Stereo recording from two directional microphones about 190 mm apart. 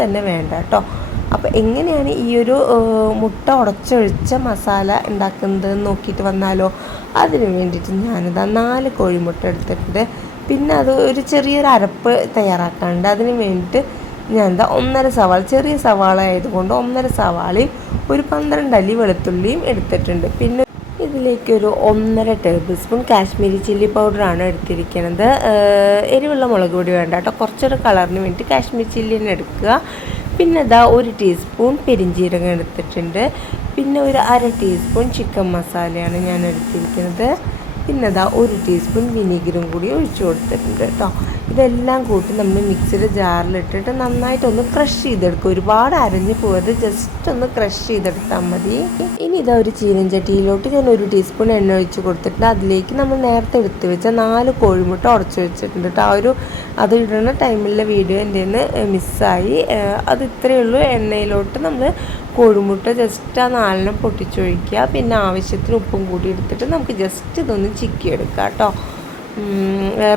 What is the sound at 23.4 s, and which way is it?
A woman's voice, 10° left (ahead or behind).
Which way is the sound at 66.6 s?
5° left (ahead or behind).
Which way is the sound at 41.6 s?
15° left (ahead or behind).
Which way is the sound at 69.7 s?
5° left (ahead or behind).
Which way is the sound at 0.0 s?
15° left (ahead or behind).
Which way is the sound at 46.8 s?
15° left (ahead or behind).